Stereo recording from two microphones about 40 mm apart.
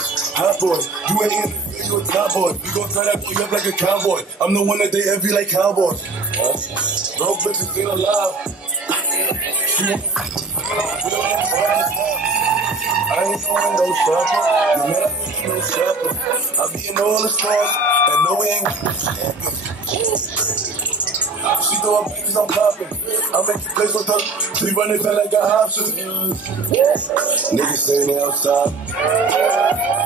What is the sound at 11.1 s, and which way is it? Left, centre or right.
Speech, right.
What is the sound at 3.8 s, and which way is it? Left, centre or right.
Speech, right.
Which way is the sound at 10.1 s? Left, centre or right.
Centre.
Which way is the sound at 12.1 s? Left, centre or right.
Centre.